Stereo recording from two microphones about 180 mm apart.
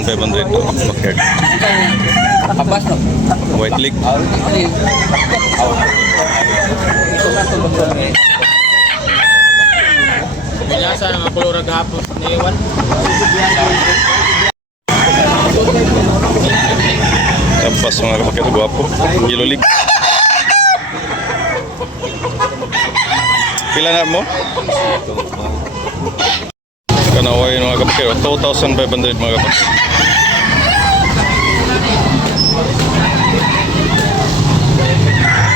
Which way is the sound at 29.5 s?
30° left (ahead or behind).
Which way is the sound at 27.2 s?
5° left (ahead or behind).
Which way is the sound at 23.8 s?
5° left (ahead or behind).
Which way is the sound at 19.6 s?
40° left (ahead or behind).